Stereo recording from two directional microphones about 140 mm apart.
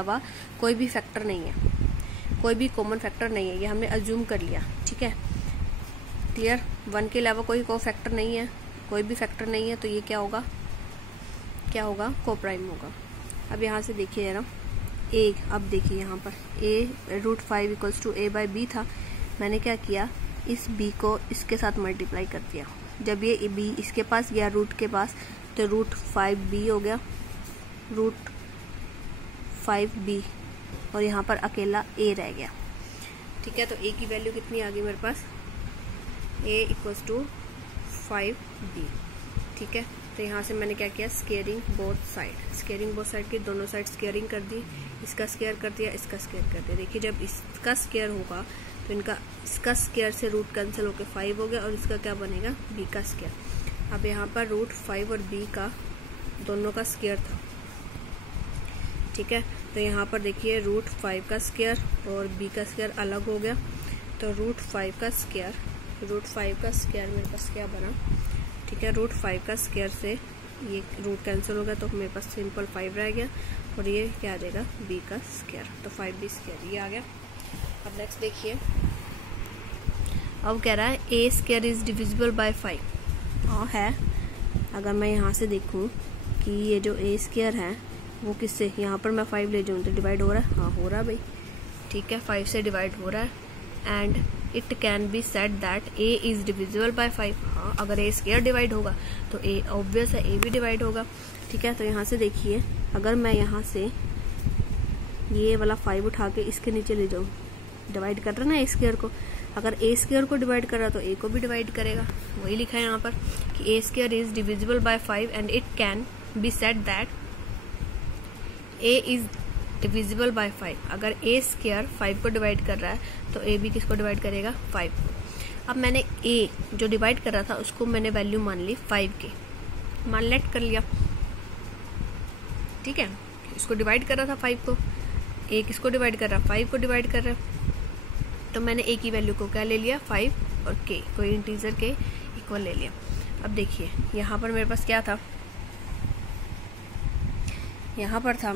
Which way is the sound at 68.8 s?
15° right (ahead or behind).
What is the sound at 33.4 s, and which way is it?
Speech, 20° right (ahead or behind).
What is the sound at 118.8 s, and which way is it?
A woman's voice, centre (ahead or behind).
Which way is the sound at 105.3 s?
10° left (ahead or behind).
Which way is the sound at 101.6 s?
15° left (ahead or behind).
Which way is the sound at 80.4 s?
10° right (ahead or behind).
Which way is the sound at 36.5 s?
20° right (ahead or behind).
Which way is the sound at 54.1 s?
15° right (ahead or behind).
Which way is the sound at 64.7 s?
15° right (ahead or behind).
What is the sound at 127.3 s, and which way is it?
Speech, 10° right (ahead or behind).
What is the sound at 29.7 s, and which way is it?
Speech, 10° right (ahead or behind).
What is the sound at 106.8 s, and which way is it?
Speech, 10° left (ahead or behind).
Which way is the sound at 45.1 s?
15° right (ahead or behind).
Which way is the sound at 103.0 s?
5° left (ahead or behind).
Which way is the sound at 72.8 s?
15° right (ahead or behind).